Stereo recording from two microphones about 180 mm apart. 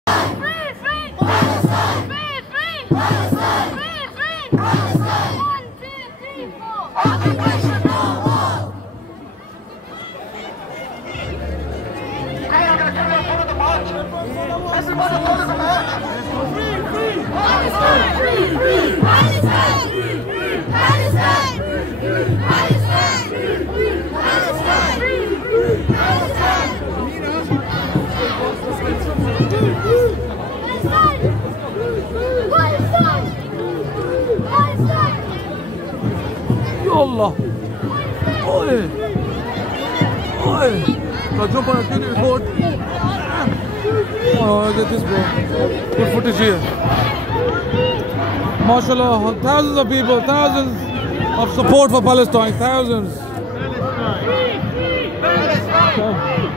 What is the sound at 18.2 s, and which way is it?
Crowd, 20° right (ahead or behind).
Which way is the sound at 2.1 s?
Centre (ahead or behind).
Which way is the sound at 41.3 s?
15° right (ahead or behind).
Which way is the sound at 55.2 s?
50° right (ahead or behind).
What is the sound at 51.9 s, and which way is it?
Speech, 15° right (ahead or behind).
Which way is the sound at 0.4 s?
10° left (ahead or behind).